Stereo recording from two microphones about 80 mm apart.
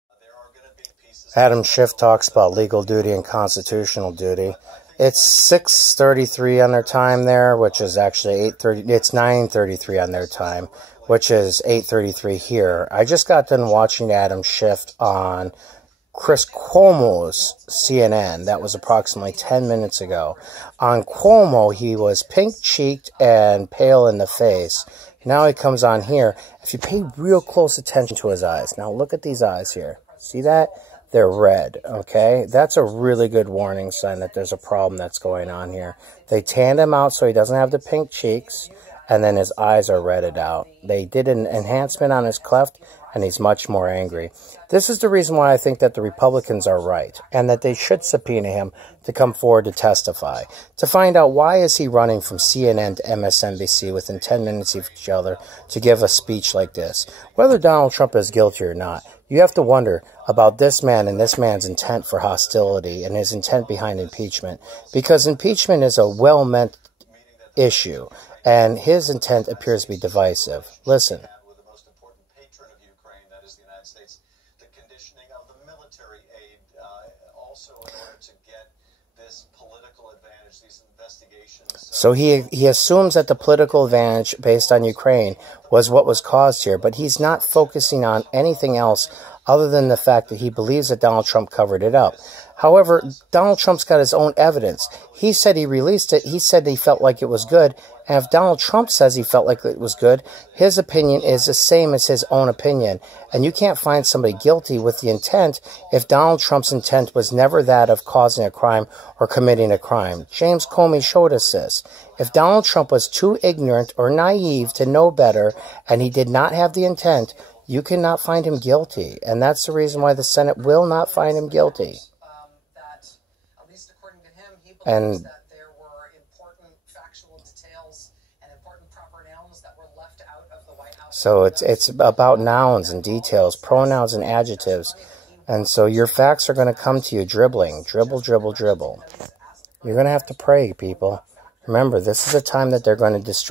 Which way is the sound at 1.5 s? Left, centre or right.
Centre.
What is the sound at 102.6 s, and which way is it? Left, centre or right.
Speech, right.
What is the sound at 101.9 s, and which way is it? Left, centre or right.
Speech, centre.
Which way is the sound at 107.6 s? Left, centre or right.
Right.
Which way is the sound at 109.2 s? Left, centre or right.
Centre.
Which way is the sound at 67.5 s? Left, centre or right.
Right.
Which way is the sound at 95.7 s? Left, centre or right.
Right.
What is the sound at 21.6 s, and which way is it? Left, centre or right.
Speech, right.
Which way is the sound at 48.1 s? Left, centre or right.
Centre.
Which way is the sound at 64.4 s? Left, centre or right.
Centre.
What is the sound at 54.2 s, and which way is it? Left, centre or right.
Speech, centre.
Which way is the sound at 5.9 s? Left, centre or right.
Right.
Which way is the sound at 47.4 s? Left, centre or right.
Centre.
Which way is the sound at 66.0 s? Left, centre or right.
Right.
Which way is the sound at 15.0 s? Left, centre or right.
Right.